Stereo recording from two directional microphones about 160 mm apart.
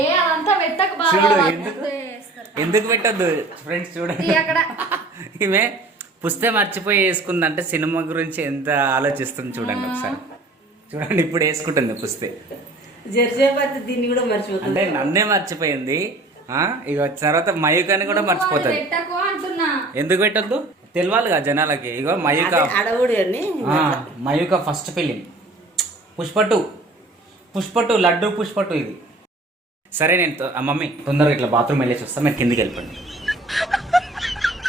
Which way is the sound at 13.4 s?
90° left.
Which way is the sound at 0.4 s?
40° left (ahead or behind).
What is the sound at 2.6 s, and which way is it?
Speech, 20° right (ahead or behind).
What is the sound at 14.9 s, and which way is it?
Speech, 20° right (ahead or behind).